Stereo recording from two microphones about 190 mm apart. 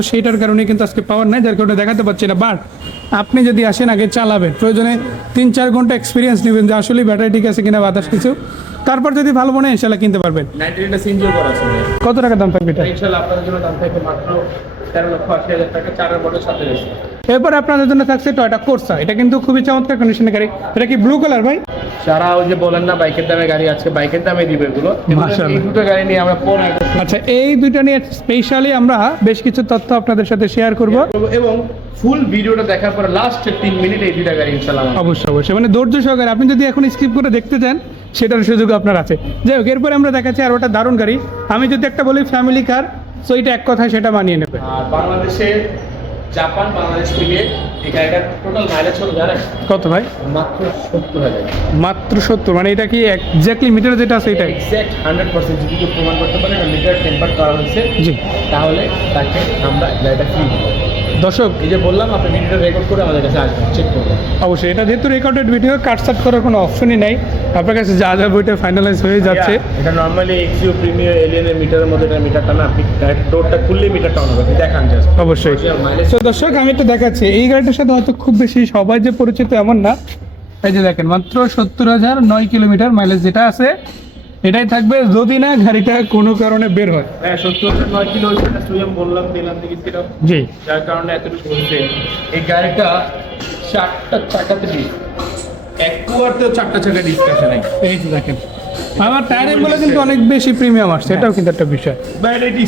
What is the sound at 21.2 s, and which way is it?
Speech, 25° right (ahead or behind).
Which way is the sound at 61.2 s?
25° right (ahead or behind).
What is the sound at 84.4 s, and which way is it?
A man's voice, 5° right (ahead or behind).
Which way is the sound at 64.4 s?
25° right (ahead or behind).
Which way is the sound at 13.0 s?
25° right (ahead or behind).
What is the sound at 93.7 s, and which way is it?
A man's voice, 30° right (ahead or behind).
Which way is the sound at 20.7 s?
15° right (ahead or behind).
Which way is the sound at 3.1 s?
15° right (ahead or behind).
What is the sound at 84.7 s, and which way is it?
A man's voice, 25° right (ahead or behind).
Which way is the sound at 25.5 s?
Centre (ahead or behind).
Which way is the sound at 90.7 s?
5° right (ahead or behind).